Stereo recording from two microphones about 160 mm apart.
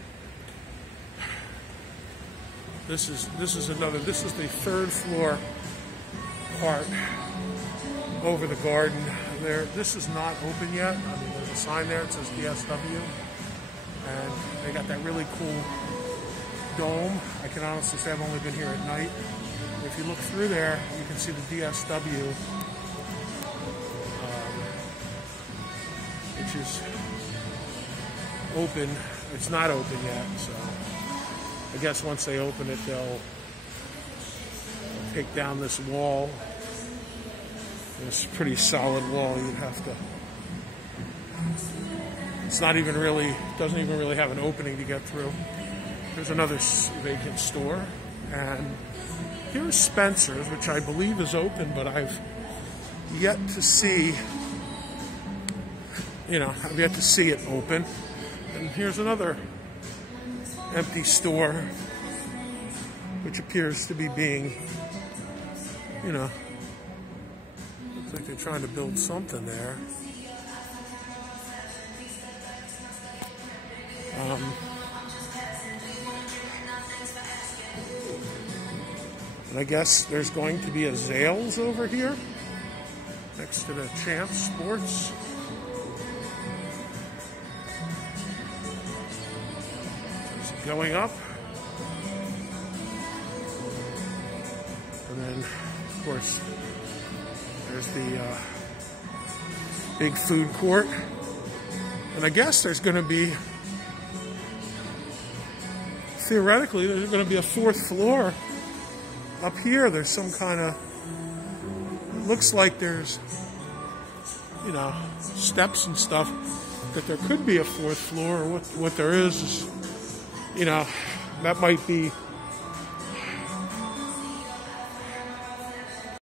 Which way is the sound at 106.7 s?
35° left (ahead or behind).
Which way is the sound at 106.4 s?
20° left (ahead or behind).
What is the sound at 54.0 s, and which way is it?
Speech, 20° left (ahead or behind).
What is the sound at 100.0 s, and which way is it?
Speech, 20° left (ahead or behind).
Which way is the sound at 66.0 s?
15° left (ahead or behind).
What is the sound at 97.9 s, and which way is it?
Speech, 10° left (ahead or behind).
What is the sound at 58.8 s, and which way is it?
Speech, 5° left (ahead or behind).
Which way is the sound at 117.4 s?
Centre (ahead or behind).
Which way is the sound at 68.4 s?
15° left (ahead or behind).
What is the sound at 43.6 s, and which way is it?
Speech, 35° left (ahead or behind).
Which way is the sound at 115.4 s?
40° left (ahead or behind).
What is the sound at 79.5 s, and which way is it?
Speech, 20° left (ahead or behind).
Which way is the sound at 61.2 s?
20° left (ahead or behind).